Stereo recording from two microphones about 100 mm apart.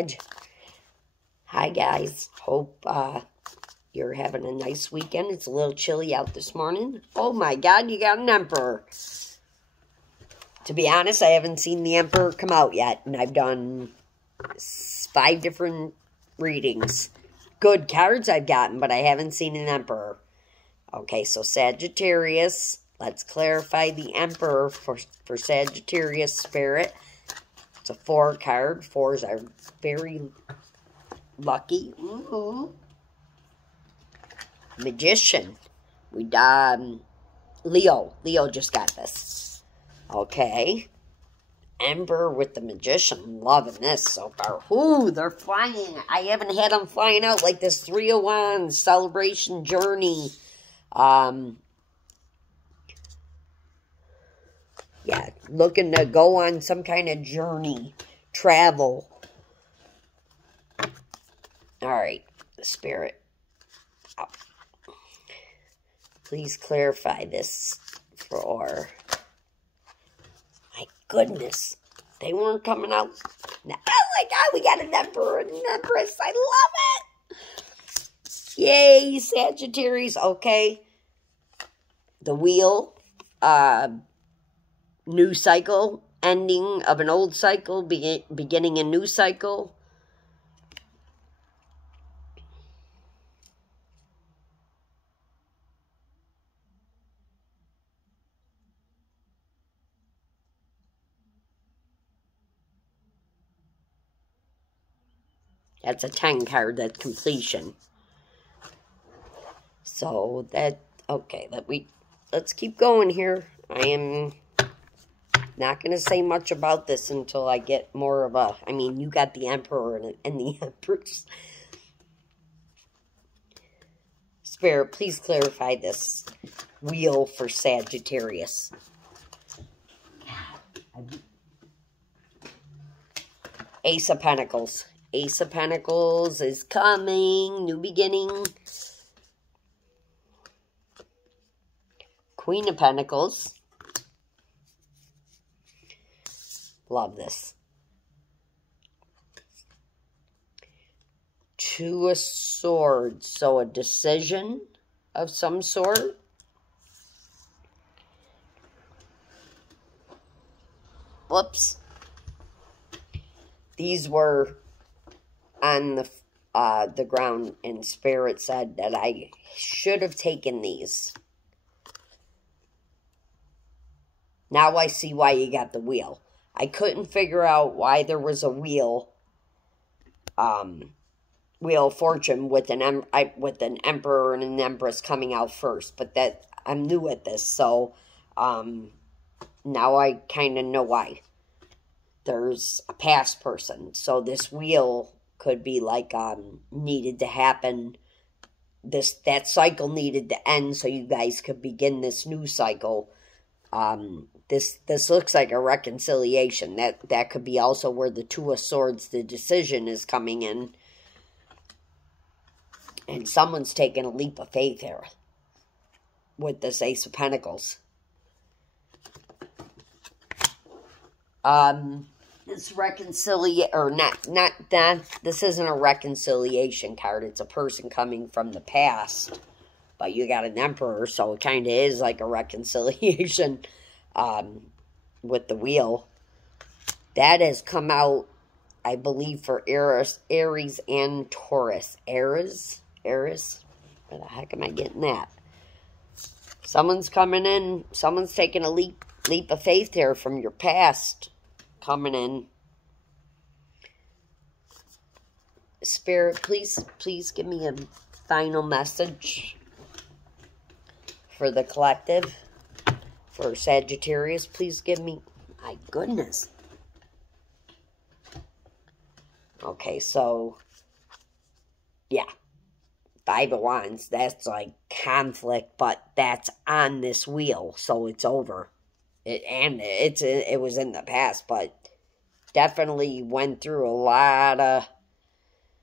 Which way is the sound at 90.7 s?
15° right (ahead or behind).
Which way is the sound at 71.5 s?
25° right (ahead or behind).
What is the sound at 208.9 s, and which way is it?
Speech, 20° right (ahead or behind).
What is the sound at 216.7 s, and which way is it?
Speech, 45° left (ahead or behind).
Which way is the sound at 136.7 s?
5° right (ahead or behind).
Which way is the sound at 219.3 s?
15° left (ahead or behind).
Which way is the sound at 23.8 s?
20° right (ahead or behind).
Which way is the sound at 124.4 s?
20° right (ahead or behind).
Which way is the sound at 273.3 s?
50° left (ahead or behind).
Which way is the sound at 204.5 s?
25° right (ahead or behind).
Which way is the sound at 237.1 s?
25° right (ahead or behind).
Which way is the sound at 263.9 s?
50° left (ahead or behind).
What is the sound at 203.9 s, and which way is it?
Speech, 5° right (ahead or behind).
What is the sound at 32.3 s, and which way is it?
Speech, 30° left (ahead or behind).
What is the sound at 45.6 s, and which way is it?
Speech, 35° left (ahead or behind).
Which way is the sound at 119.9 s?
20° right (ahead or behind).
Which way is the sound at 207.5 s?
55° left (ahead or behind).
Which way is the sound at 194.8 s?
45° left (ahead or behind).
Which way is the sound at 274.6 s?
20° right (ahead or behind).